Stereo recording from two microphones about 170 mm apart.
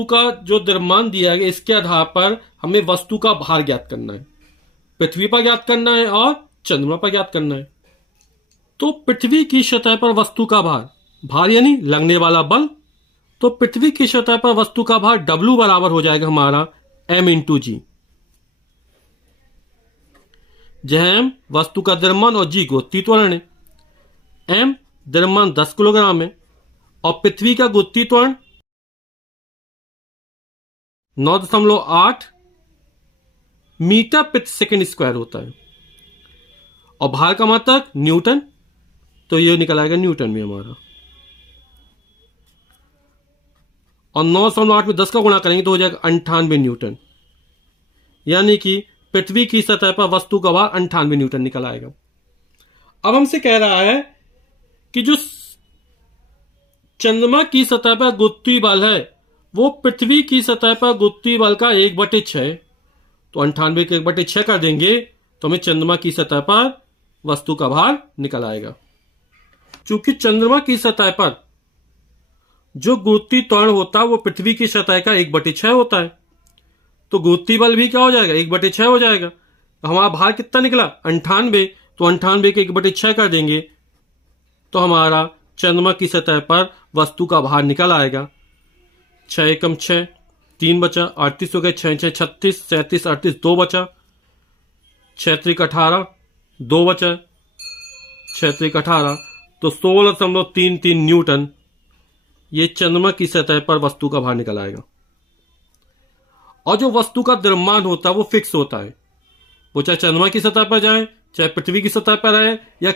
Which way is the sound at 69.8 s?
20° left (ahead or behind).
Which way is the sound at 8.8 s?
30° left (ahead or behind).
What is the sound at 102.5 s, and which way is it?
Speech, 20° left (ahead or behind).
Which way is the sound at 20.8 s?
30° left (ahead or behind).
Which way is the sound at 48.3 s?
25° left (ahead or behind).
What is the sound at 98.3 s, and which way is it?
Speech, 15° left (ahead or behind).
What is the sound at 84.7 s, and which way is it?
Speech, 20° left (ahead or behind).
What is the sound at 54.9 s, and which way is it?
Speech, 30° left (ahead or behind).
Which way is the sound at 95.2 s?
20° left (ahead or behind).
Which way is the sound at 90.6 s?
20° left (ahead or behind).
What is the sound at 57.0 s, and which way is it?
Speech, 40° left (ahead or behind).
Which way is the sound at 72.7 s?
20° left (ahead or behind).